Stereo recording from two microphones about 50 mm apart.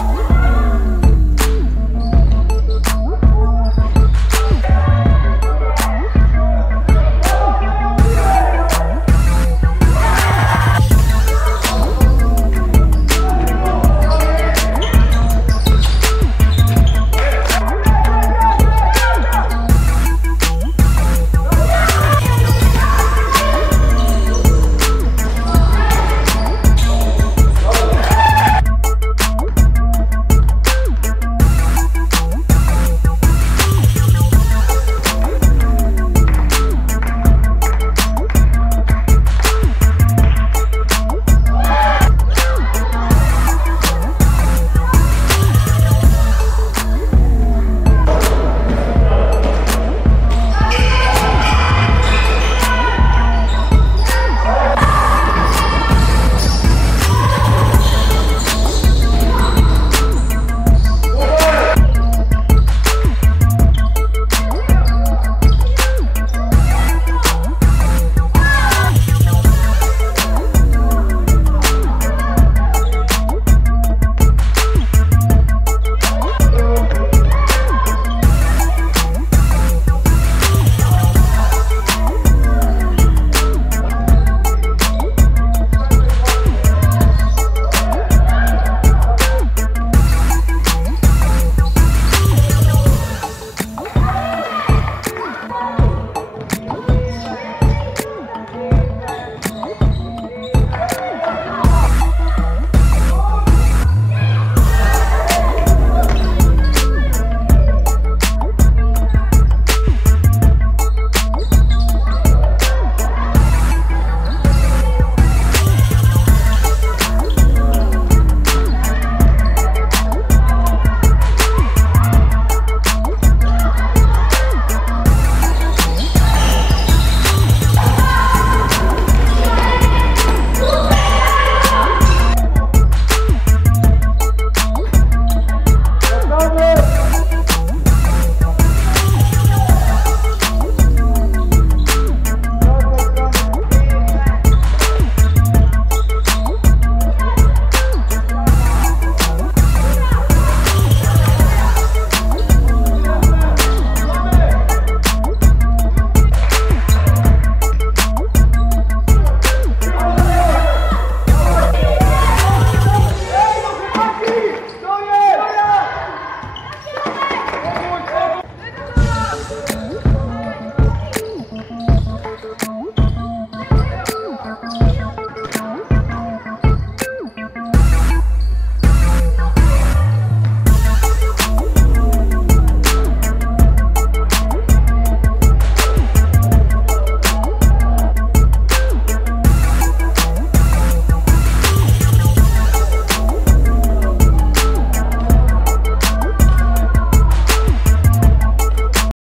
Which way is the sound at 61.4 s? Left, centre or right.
Centre.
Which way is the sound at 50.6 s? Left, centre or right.
Centre.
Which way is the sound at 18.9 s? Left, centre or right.
Centre.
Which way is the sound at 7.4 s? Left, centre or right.
Centre.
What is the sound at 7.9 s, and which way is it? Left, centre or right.
Music, centre.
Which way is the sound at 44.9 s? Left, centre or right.
Centre.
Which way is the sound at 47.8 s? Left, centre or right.
Centre.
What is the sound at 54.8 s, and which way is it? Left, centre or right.
Music, centre.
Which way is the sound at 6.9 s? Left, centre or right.
Centre.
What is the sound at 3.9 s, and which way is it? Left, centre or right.
Music, centre.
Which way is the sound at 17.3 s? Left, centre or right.
Centre.